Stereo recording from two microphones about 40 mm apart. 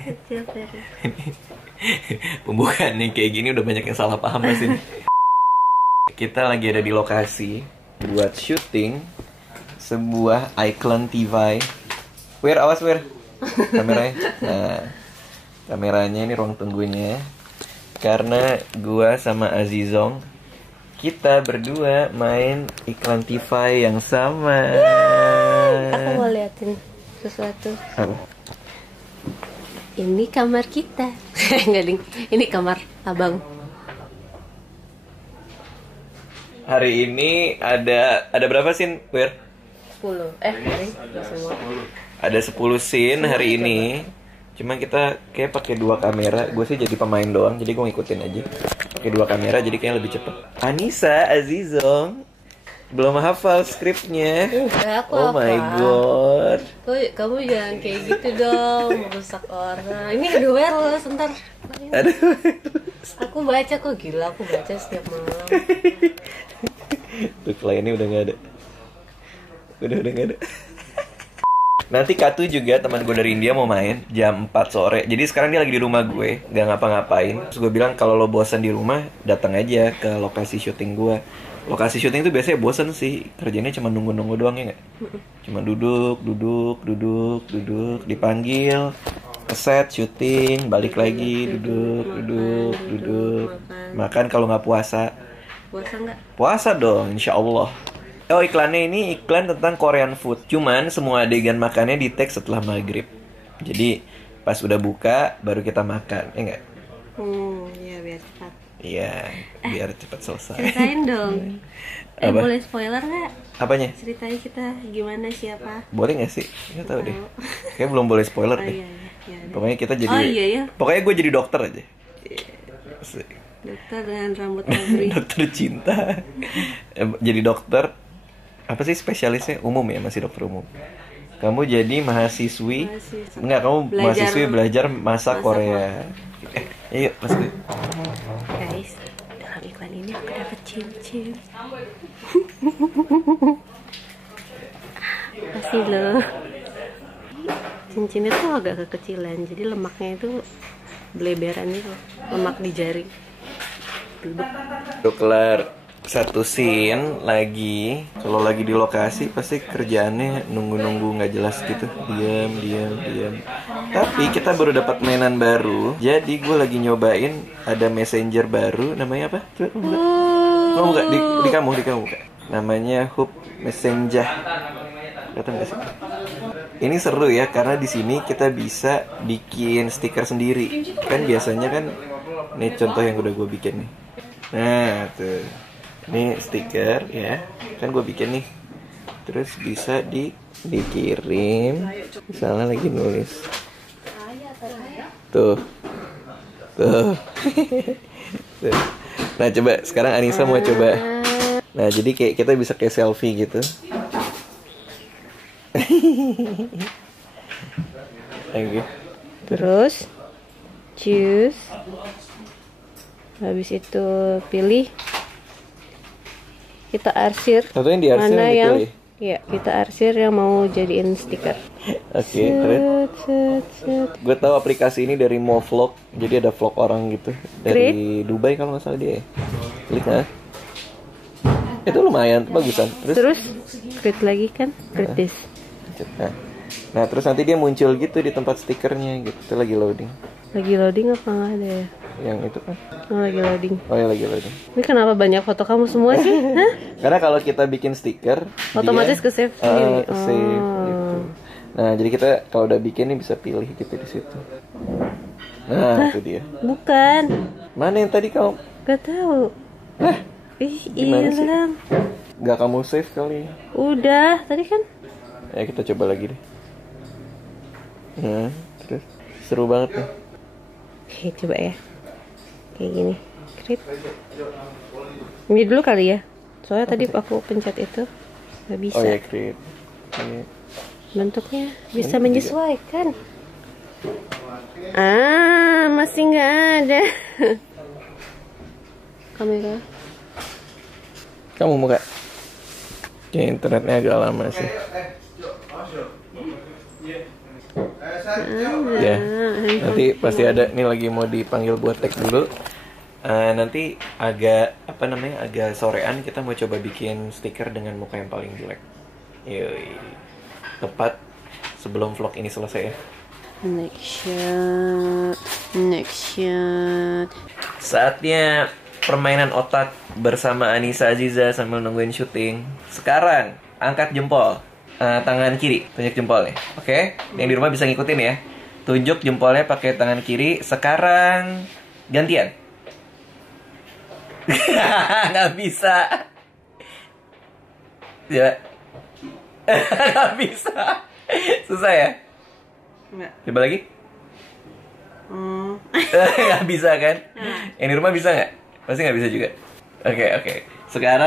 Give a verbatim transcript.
Pembukaan yang kayak gini udah banyak yang salah paham pasti. Kita lagi ada di lokasi buat syuting sebuah iklan T V. Wir, awas Wir, kameranya. Nah, kameranya ini ruang tunggunya. Karena gua sama Azizong, kita berdua main iklan T V yang sama. Yeay, aku mau liatin sesuatu. Apa? Ini kamar kita. Enggak ding, ini kamar abang. Hari ini ada ada berapa scene, Wir? sepuluh. Eh, ada semua. Ada sepuluh scene hari ini. Cuma kita kayak pakai dua kamera. Gue sih jadi pemain doang, jadi gue ngikutin aja. Pakai dua kamera jadi kayaknya lebih cepet. Anissa, Azizong belum hafal skripnya. Enggak, aku oh hafal. My god. Kau, kamu jangan kayak gitu dong, merusak orang. Ini ada wireless, ntar. Ada wireless. Aku baca kok, gila aku baca setiap malam. Tuh kliennya udah gak ada. Udah udah gak ada. Nanti Katu juga teman gue dari India mau main jam empat sore. Jadi sekarang dia lagi di rumah gue, gak ngapa-ngapain. Terus gue bilang kalau lo bosan di rumah, datang aja ke lokasi syuting gue. Lokasi syuting tuh biasanya bosan sih. Kerjanya cuma nunggu-nunggu doang ya gak? Cuma duduk, duduk, duduk, duduk, dipanggil, keset, syuting, balik lagi, duduk, duduk, duduk. Makan kalau gak puasa. Puasa gak? Puasa dong, insya Allah. Oh, iklannya ini iklan tentang Korean food. Cuman semua adegan makannya di tag setelah maghrib. Jadi pas udah buka baru kita makan, ya enggak? Hmm, iya biar cepat. Iya, biar eh, cepat selesai. Ceritain dong. Eh, boleh spoiler nggak? Apanya? Ceritain kita gimana, siapa? Boleh nggak sih? Nggak tahu deh. Kayaknya belum boleh spoiler oh, deh. Iya, iya, iya. Pokoknya kita jadi. Oh iya ya. Pokoknya gue jadi dokter aja. Iya. Dokter dengan rambut abri. Dokter cinta. Jadi dokter. Apa sih spesialisnya? Umum ya, masih dokter umum. Kamu jadi mahasiswi, mahasiswi. Enggak, kamu belajar, mahasiswi belajar masak, masak Korea. Eh, ayo masuk. Guys, dalam iklan ini aku dapat cincin. Kasih loh. Cincinnya tuh agak kekecilan, jadi lemaknya itu beleberan itu, lemak di jari. Duduk. Udah kelar. Satu scene lagi, kalau lagi di lokasi pasti kerjaannya nunggu-nunggu nggak jelas gitu, diam, diam, diam. Tapi kita baru dapat mainan baru, jadi gue lagi nyobain ada messenger baru, namanya apa? Coba buka. Oh, buka di, di kamu, di kamu buka. Namanya Hub Messenger. Kelihatan nggak sih? Ini seru ya, karena di sini kita bisa bikin stiker sendiri. Kan biasanya kan, ini contoh yang udah gue bikin nih. Nah tuh. Ini stiker ya, kan gue bikin nih. Terus bisa di dikirim, misalnya lagi nulis Tuh. Tuh. Tuh. Nah coba sekarang Anissa mau coba. Nah jadi kayak kita bisa kayak selfie gitu. Oke. Terus choose. Habis itu pilih. Kita arsir. Atau yang diarsir mana yang dipilih? Ya kita arsir yang mau jadiin stiker. Oke. Okay, gue tahu aplikasi ini dari Movlog. Jadi ada vlog orang gitu dari Great. Dubai kalau nggak salah dia. Klik nah. Itu lumayan, bagusan. Terus, terus create lagi kan, create this. Nah. nah, terus nanti dia muncul gitu di tempat stikernya gitu. Itu lagi loading. Lagi loading apa nggak ada ya? Yang itu kan? Oh, lagi loading. Oh ya lagi loading. Ini kenapa banyak foto kamu semua sih? Hah? Karena kalau kita bikin stiker, otomatis ke save sendiri. Uh, save oh. gitu. Nah, jadi kita kalau udah bikin nih bisa pilih gitu di situ. Nah, Hah? itu dia. Bukan. Mana yang tadi kau? Gak tahu. Hah? Ih, hilang. Gak kamu save kali. Udah, tadi kan. Ya kita coba lagi deh. Nah, terus seru banget nih. Oke, coba ya. Kayak gini. Create. Ini dulu kali ya. Soalnya tadi aku pencet itu gak bisa. Oh ya, create. Okay. Bentuknya bisa ini menyesuaikan. Juga. Ah, masih nggak ada. Kamera. Kamu mau gak? Ya, internetnya agak lama sih. Nah, ya, nanti pasti ada. Ini lagi mau dipanggil buat teks dulu. Uh, nanti agak apa namanya agak sorean kita mau coba bikin stiker dengan muka yang paling jelek. Yoi. Tepat sebelum vlog ini selesai ya. Next shot, next shot. Saatnya permainan otak bersama Anissa Aziza sambil nungguin syuting. Sekarang angkat jempol, uh, tangan kiri, tunjuk jempolnya. Oke, okay? Yang di rumah bisa ngikutin ya. Tunjuk jempolnya pakai tangan kiri. Sekarang gantian. Nggak bisa. Ya. Nggak bisa. Susah ya? Nggak. Coba lagi. Hmm. Nggak bisa kan? Yang di rumah bisa nggak? Pasti nggak bisa juga. Oke, okay, oke. Okay. Sekarang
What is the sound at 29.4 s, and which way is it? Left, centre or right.
Speech, centre.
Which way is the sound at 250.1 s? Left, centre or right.
Centre.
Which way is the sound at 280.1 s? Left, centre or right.
Centre.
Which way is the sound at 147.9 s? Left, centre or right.
Centre.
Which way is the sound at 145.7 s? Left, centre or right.
Right.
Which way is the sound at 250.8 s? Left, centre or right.
Centre.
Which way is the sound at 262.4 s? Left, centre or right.
Centre.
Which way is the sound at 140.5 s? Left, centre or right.
Centre.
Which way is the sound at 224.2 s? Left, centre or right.
Centre.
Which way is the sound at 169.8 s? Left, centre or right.
Right.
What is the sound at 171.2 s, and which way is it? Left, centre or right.
Speech, right.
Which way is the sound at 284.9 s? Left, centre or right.
Left.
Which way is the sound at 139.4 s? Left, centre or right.
Centre.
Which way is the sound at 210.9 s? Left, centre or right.
Left.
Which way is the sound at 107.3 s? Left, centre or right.
Centre.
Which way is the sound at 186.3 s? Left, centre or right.
Right.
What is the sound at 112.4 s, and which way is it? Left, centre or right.
Speech, centre.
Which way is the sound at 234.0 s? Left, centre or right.
Left.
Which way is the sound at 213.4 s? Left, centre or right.
Left.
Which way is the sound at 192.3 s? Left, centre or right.
Centre.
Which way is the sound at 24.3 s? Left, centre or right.
Left.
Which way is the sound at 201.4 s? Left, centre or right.
Centre.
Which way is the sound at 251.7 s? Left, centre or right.
Centre.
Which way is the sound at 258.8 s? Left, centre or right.
Left.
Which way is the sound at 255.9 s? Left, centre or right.
Left.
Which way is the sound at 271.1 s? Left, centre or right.
Left.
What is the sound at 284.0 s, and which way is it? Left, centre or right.
Speech, centre.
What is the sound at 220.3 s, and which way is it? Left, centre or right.
Speech, centre.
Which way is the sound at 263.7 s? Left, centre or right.
Left.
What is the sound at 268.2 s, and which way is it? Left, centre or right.
A man's voice, centre.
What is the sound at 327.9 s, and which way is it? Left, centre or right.
Speech, centre.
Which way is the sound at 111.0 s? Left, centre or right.
Centre.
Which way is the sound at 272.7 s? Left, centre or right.
Left.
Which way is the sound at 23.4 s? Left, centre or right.
Left.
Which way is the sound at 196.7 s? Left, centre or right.
Centre.